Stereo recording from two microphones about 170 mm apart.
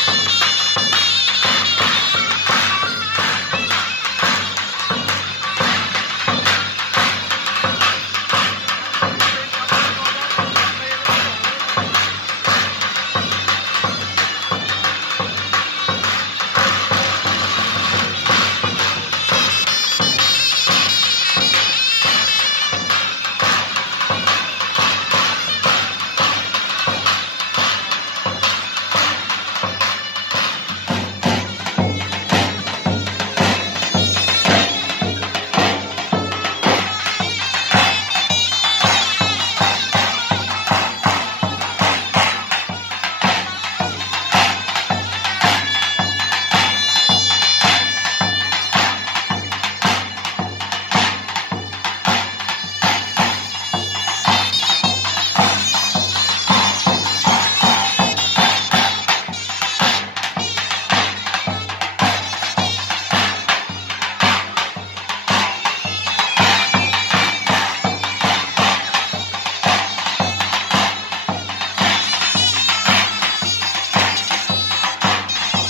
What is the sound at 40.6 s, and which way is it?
Bagpipes, 15° right (ahead or behind).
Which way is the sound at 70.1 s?
Centre (ahead or behind).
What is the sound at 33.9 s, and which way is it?
Music, 15° left (ahead or behind).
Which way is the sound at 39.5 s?
15° right (ahead or behind).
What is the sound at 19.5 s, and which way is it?
Bagpipes, 50° left (ahead or behind).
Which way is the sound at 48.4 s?
5° left (ahead or behind).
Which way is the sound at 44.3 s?
Centre (ahead or behind).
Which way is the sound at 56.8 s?
20° left (ahead or behind).